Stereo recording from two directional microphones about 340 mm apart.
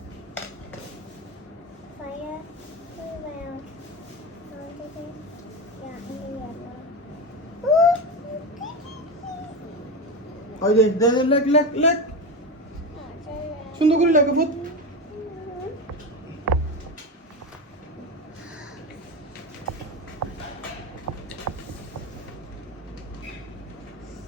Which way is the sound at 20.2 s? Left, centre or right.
Right.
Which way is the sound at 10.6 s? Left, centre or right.
Centre.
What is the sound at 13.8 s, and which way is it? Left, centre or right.
A woman's voice, centre.